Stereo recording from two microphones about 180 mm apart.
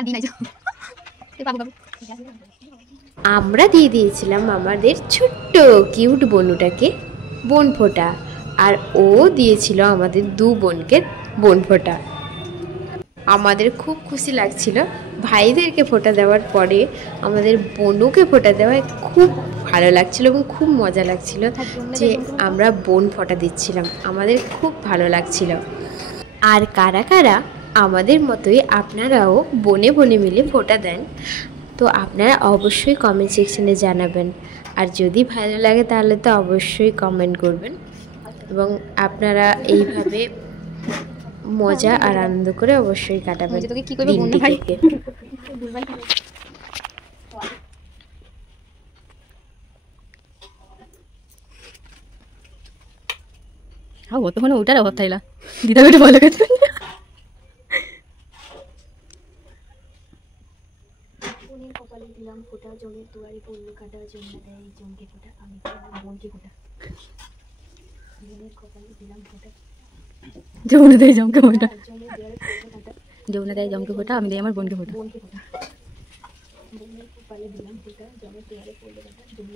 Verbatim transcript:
আমরা দিয়ে দিয়েছিলাম আমাদের ছোট্ট কিউট বনুটাকে বোনফোঁটা, আর ও দিয়েছিল আমাদের দু বোনকে বোনফোঁটা। আমাদের খুব খুশি লাগছিল ভাইদেরকে ফোঁটা দেওয়ার পরে আমাদের বোনকে ফোঁটা দেওয়ায় খুব ভালো লাগছিল এবং খুব মজা লাগছিল যে আমরা বোন ফোঁটা দিচ্ছিলাম, আমাদের খুব ভালো লাগছিল। আর কারা কারা আমাদের মতোই আপনারাও বনে বনে মিলে ফোঁটা দেন তো আপনারা অবশ্যই কমেন্ট সেকশনে জানাবেন, আর যদি ভালো লাগে তাহলে তো অবশ্যই কমেন্ট করবেন এবং আপনারা এইভাবে মজা আর আনন্দ করে অবশ্যই কাটাবেন দিনটিকে। ও তো কোনো ওটার অভাব থাইলা দিদা বেটা ভালো কথা বোনের কপালে দিলাম ফোঁটা, জমির দুয়ারে পড়লো কাটা, জমি দেয় জমকে ফোঁটা, আমি বোনকে ফোঁটা। বোনের কপালে দিলাম ফোঁটা, যমুনা দেয় জমকে ফোঁটা, যমুনা দেয় জমকে ফোঁটা, আমি দেয় আমার বোনকে ফোঁটা। বোনকে ফোঁটা বোনের কপালে দিলাম ফোঁটা, জমির দুয়ারে পড়লো কাটা।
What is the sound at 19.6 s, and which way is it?
Music, 45° right (ahead or behind).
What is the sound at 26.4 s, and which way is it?
A woman's voice, 65° right (ahead or behind).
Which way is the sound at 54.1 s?
30° right (ahead or behind).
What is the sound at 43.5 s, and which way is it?
A woman's voice, 15° right (ahead or behind).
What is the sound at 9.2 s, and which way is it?
A woman's voice, 45° right (ahead or behind).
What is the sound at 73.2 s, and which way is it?
Speech, 25° right (ahead or behind).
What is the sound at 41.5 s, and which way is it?
A woman's voice, 50° right (ahead or behind).